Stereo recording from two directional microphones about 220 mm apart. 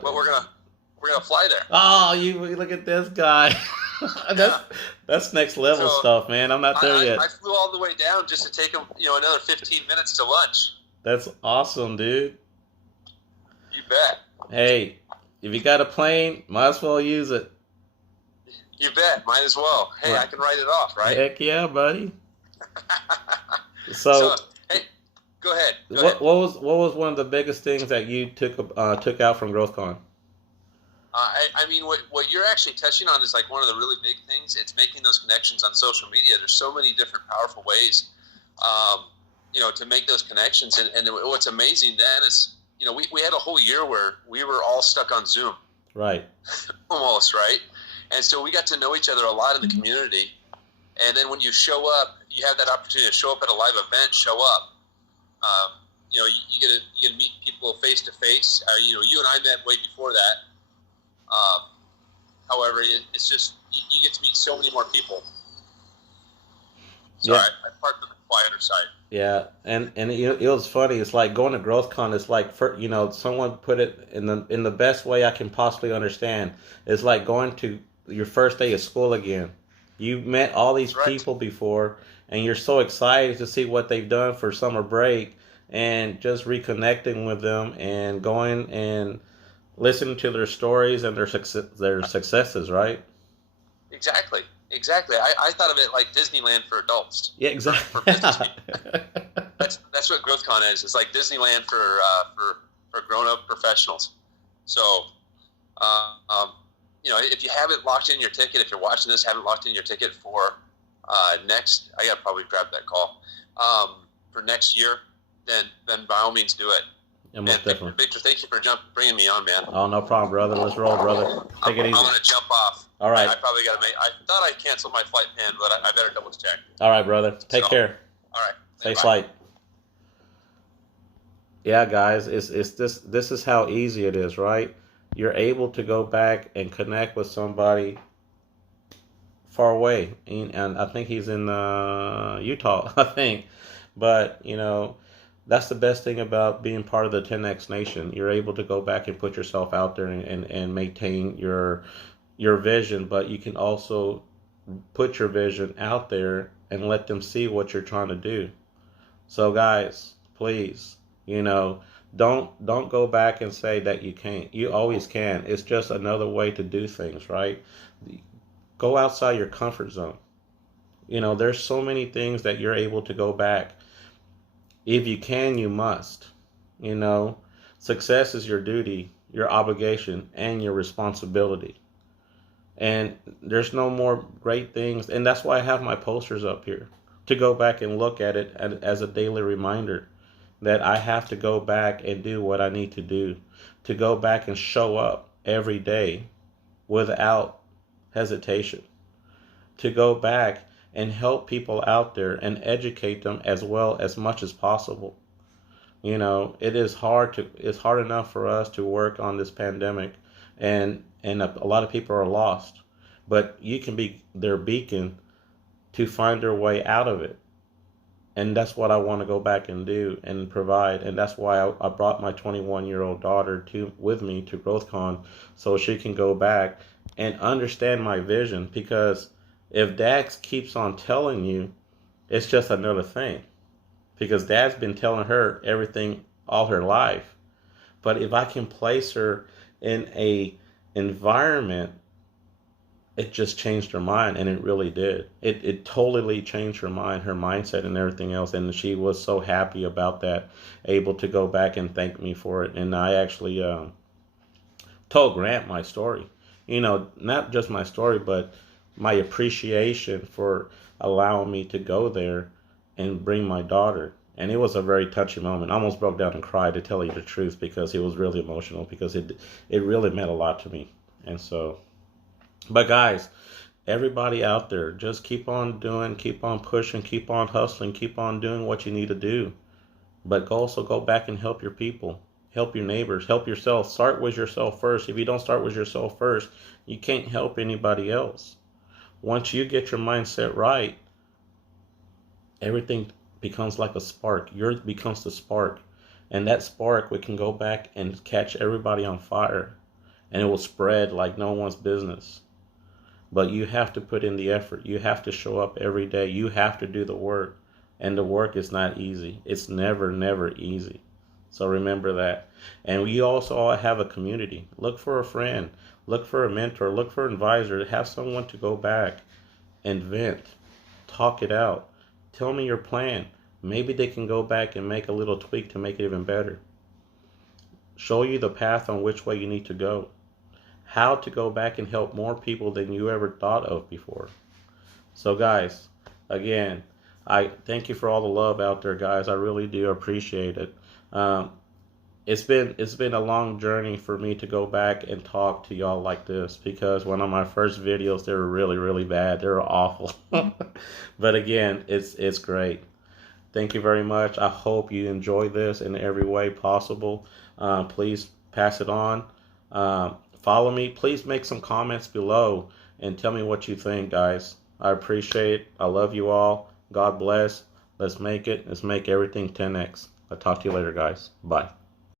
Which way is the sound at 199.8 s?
30° right (ahead or behind).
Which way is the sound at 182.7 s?
25° right (ahead or behind).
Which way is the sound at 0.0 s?
15° left (ahead or behind).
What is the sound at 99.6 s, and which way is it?
A man's voice, 15° left (ahead or behind).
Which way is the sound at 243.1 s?
25° right (ahead or behind).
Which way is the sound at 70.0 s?
30° right (ahead or behind).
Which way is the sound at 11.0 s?
25° right (ahead or behind).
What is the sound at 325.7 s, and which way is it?
Speech, 25° right (ahead or behind).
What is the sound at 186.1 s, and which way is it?
Speech, 25° right (ahead or behind).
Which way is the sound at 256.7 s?
30° right (ahead or behind).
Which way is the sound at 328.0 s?
30° right (ahead or behind).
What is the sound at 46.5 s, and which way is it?
A man's voice, 15° left (ahead or behind).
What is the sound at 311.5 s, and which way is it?
Speech, 25° right (ahead or behind).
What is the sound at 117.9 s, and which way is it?
Speech, 15° left (ahead or behind).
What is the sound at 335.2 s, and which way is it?
Speech, 25° right (ahead or behind).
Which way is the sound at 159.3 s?
30° right (ahead or behind).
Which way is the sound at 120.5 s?
15° left (ahead or behind).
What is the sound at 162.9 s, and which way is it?
Speech, 30° right (ahead or behind).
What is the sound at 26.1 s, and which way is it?
Speech, 25° right (ahead or behind).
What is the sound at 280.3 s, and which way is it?
Speech, 25° right (ahead or behind).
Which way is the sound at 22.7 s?
15° left (ahead or behind).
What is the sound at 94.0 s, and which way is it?
Speech, 15° left (ahead or behind).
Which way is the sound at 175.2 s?
25° right (ahead or behind).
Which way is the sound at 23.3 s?
15° left (ahead or behind).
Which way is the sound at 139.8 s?
30° right (ahead or behind).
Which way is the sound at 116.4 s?
15° left (ahead or behind).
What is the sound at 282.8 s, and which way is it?
Speech, 25° right (ahead or behind).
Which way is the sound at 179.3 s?
25° right (ahead or behind).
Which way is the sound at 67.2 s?
15° left (ahead or behind).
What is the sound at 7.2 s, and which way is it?
Speech, 15° left (ahead or behind).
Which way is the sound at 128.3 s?
15° left (ahead or behind).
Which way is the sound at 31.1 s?
15° left (ahead or behind).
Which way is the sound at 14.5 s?
25° right (ahead or behind).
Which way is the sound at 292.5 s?
25° right (ahead or behind).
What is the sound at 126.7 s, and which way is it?
Speech, 25° right (ahead or behind).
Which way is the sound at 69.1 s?
25° right (ahead or behind).